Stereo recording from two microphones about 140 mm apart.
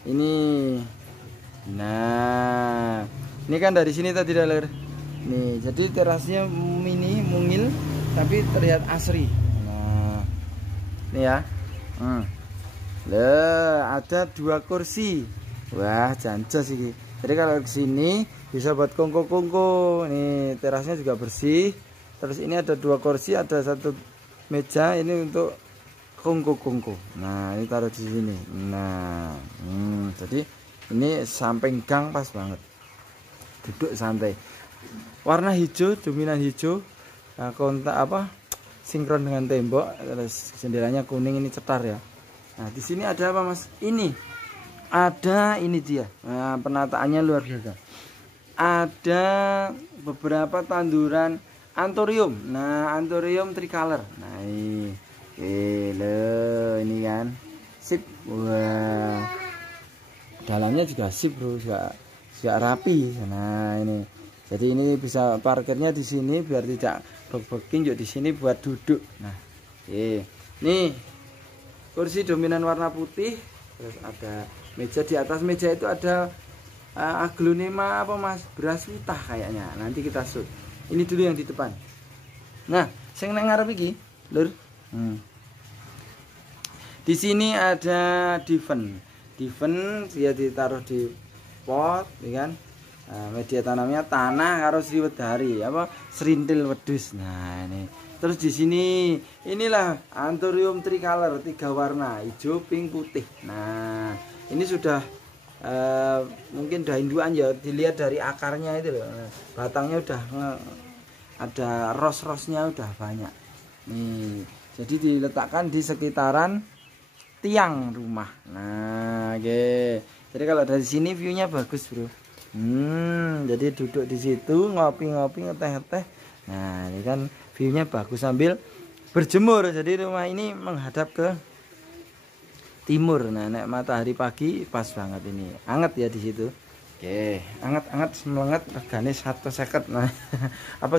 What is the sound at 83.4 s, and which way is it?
Speech, 20° left (ahead or behind).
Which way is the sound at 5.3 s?
25° right (ahead or behind).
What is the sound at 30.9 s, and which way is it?
Speech, 25° right (ahead or behind).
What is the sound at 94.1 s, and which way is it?
Speech, 5° left (ahead or behind).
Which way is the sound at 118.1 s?
10° left (ahead or behind).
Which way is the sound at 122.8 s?
5° left (ahead or behind).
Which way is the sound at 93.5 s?
5° left (ahead or behind).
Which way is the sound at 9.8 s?
50° right (ahead or behind).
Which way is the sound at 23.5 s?
15° right (ahead or behind).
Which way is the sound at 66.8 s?
10° right (ahead or behind).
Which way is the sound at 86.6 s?
Centre (ahead or behind).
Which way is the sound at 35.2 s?
5° right (ahead or behind).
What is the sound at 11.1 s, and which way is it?
Speech, centre (ahead or behind).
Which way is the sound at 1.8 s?
Centre (ahead or behind).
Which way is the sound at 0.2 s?
30° left (ahead or behind).